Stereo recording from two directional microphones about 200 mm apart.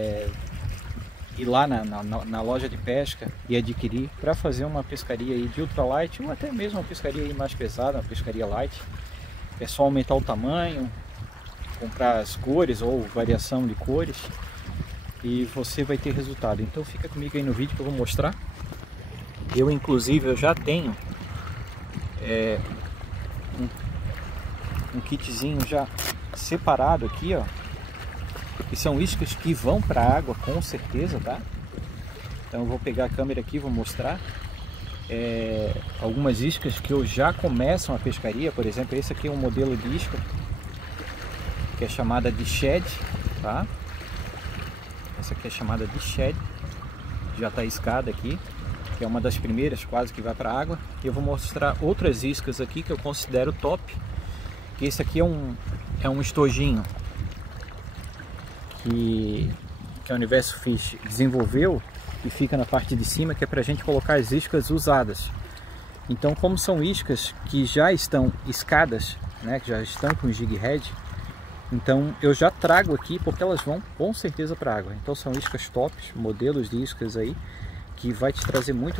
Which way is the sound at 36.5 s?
25° right (ahead or behind).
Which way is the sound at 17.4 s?
5° left (ahead or behind).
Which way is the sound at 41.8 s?
Centre (ahead or behind).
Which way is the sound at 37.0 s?
5° right (ahead or behind).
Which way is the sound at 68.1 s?
10° left (ahead or behind).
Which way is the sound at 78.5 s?
20° left (ahead or behind).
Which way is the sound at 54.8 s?
Centre (ahead or behind).